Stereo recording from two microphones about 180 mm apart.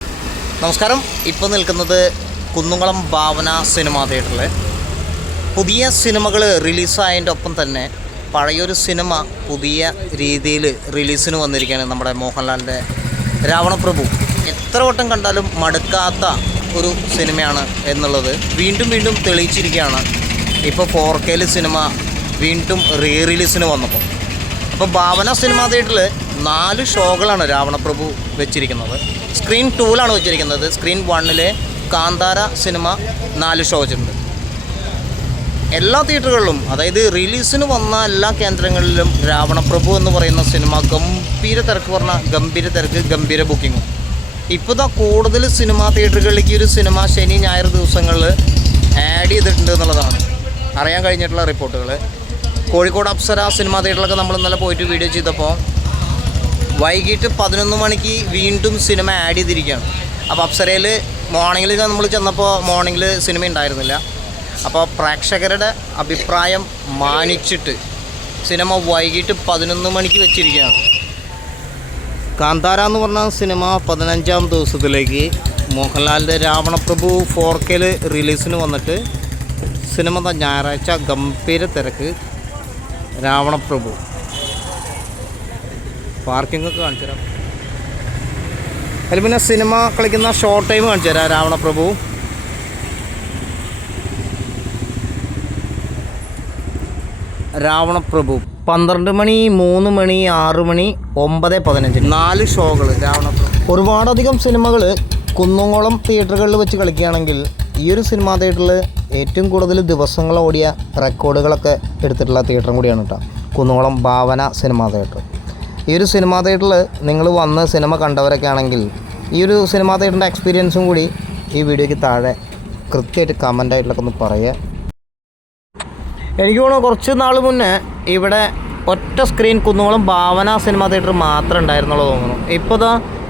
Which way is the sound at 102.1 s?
25° right (ahead or behind).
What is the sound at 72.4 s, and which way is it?
Speech, 5° left (ahead or behind).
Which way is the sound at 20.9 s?
10° right (ahead or behind).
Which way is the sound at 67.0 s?
5° right (ahead or behind).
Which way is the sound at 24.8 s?
15° right (ahead or behind).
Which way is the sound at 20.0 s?
60° right (ahead or behind).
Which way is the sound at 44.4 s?
5° right (ahead or behind).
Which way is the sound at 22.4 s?
10° right (ahead or behind).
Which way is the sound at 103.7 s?
25° left (ahead or behind).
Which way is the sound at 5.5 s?
10° right (ahead or behind).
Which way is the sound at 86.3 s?
10° left (ahead or behind).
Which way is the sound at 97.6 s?
25° right (ahead or behind).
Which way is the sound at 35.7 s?
10° right (ahead or behind).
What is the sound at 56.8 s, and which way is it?
A man's voice, 10° right (ahead or behind).